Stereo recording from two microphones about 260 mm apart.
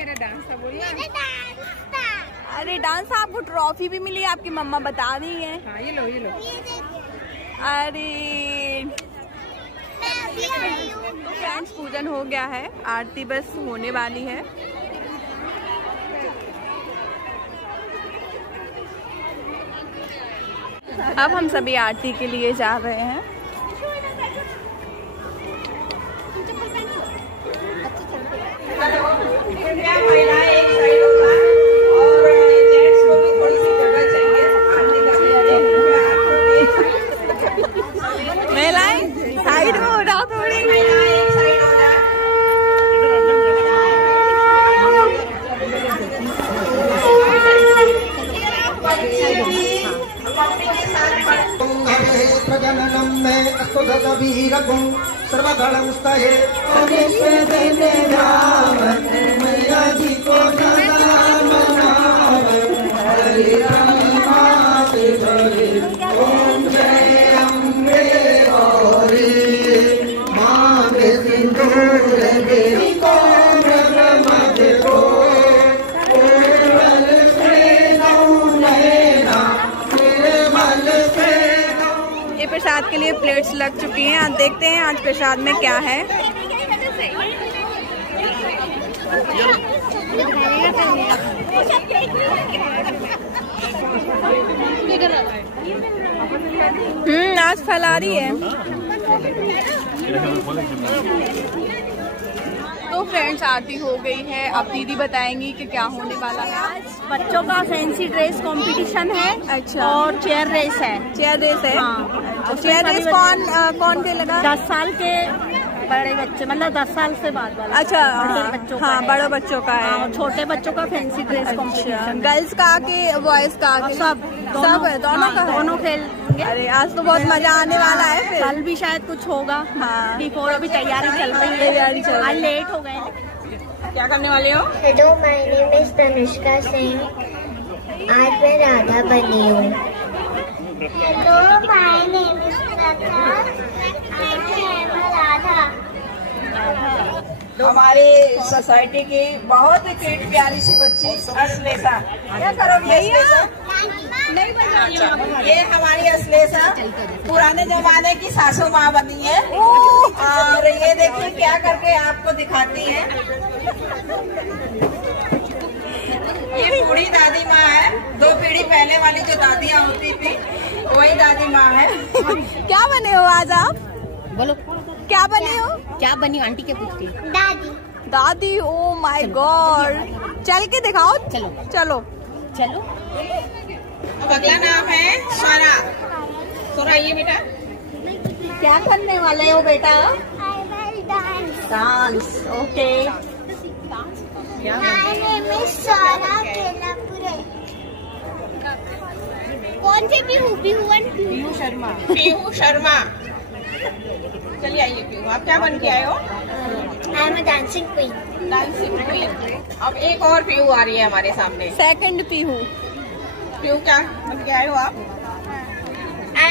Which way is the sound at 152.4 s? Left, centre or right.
Centre.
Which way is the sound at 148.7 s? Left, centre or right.
Left.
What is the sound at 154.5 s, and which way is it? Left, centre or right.
A woman's voice, left.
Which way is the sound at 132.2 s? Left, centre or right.
Centre.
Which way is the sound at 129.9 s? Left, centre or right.
Centre.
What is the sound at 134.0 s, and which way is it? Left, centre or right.
A woman's voice, centre.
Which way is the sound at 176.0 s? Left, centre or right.
Left.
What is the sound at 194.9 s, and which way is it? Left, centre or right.
Children playing, centre.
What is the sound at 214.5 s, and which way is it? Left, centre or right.
A woman's voice, centre.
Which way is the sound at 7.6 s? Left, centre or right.
Centre.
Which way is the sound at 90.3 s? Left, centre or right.
Left.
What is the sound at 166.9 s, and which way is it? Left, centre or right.
A woman's voice, left.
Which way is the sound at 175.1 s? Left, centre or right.
Centre.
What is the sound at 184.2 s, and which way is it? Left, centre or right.
Speech, left.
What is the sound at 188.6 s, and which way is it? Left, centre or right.
A woman's voice, left.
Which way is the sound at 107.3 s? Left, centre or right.
Centre.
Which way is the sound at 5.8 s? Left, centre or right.
Left.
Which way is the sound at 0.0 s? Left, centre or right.
Left.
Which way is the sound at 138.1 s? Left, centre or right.
Left.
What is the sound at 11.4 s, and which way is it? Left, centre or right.
A woman's voice, centre.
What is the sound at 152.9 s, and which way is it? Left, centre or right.
A child's voice, left.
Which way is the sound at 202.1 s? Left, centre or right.
Left.